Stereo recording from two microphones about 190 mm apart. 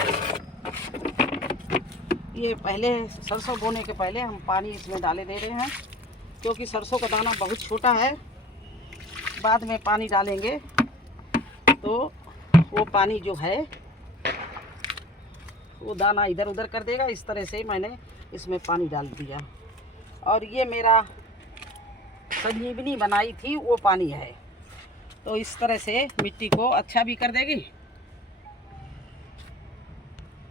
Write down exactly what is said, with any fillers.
ये पहले सरसों बोने के पहले हम पानी इसमें डाले दे रहे हैं, क्योंकि सरसों का दाना बहुत छोटा है। बाद में पानी डालेंगे तो वो पानी जो है वो दाना इधर उधर कर देगा। इस तरह से मैंने इसमें पानी डाल दिया। और ये मेरा संजीवनी बनाई थी वो पानी है, तो इस तरह से मिट्टी को अच्छा भी कर देगी।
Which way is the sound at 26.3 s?
50° left (ahead or behind).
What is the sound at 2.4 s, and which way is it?
Speech, 35° left (ahead or behind).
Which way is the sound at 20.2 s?
35° left (ahead or behind).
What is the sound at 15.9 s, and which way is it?
Speech, 30° left (ahead or behind).